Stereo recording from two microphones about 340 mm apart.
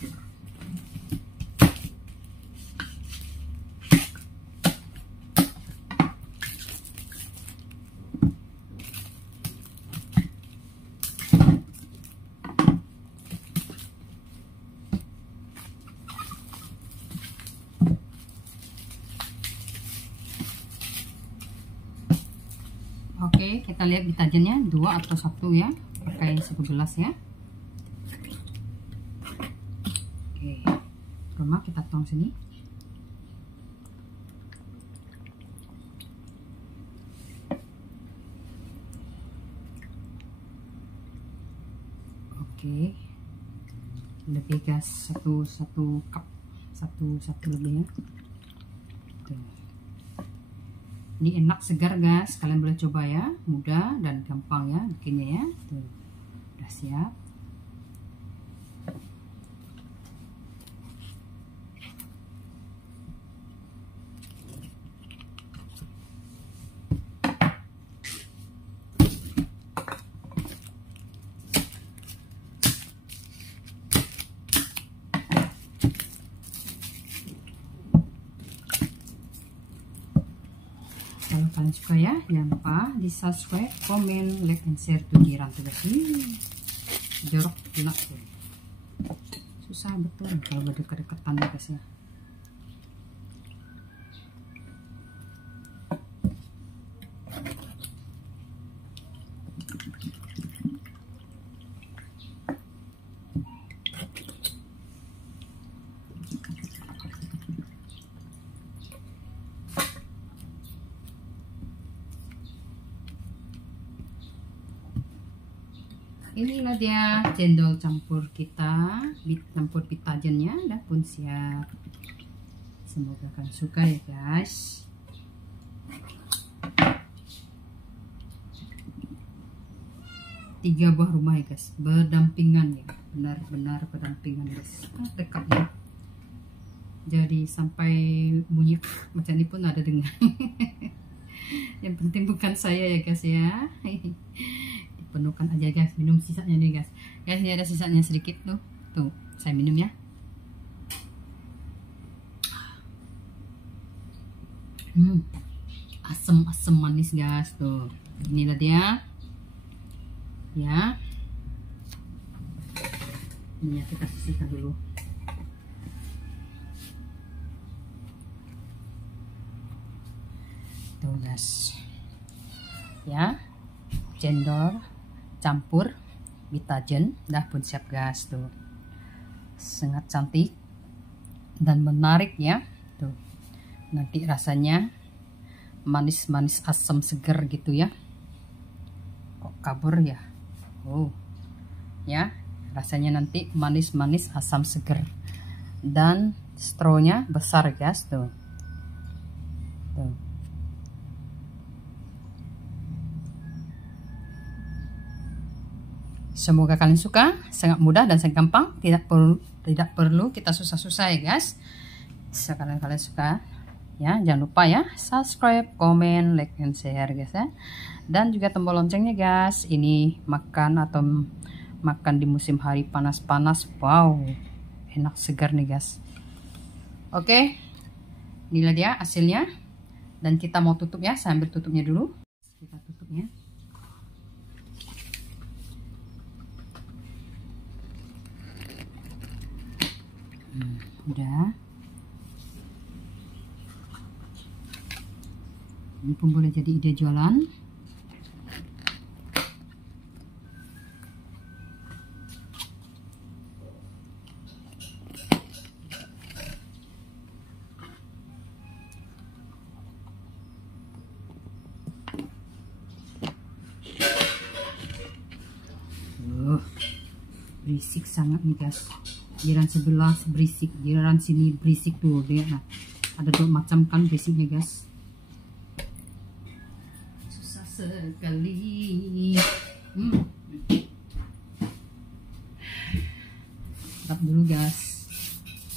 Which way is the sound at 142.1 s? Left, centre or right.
Centre.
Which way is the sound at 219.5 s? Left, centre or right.
Centre.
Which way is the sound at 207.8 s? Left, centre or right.
Right.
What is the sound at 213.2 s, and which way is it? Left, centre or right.
Speech, centre.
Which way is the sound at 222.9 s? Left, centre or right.
Centre.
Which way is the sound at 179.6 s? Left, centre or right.
Centre.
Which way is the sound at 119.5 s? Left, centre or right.
Centre.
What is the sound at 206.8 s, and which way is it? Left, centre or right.
A woman's voice, centre.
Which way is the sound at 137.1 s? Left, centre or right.
Centre.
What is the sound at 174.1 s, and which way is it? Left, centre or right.
Speech, centre.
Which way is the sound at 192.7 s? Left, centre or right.
Centre.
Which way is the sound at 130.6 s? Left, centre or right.
Centre.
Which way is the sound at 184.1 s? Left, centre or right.
Centre.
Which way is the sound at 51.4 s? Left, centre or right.
Centre.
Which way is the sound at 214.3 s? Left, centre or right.
Centre.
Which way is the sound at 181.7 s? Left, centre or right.
Centre.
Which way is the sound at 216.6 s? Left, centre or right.
Centre.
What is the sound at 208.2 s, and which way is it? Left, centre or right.
Speech, centre.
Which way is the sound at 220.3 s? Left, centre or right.
Centre.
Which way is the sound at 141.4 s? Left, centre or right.
Centre.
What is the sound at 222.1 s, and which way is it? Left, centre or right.
Speech, centre.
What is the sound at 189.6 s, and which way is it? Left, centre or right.
Speech, centre.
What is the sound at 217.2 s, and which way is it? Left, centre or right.
Speech, centre.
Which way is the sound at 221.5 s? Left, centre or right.
Centre.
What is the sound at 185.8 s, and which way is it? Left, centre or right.
Speech, centre.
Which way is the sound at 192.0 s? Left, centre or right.
Centre.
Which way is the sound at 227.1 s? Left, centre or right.
Centre.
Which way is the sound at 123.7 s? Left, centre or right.
Centre.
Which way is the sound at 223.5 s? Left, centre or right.
Centre.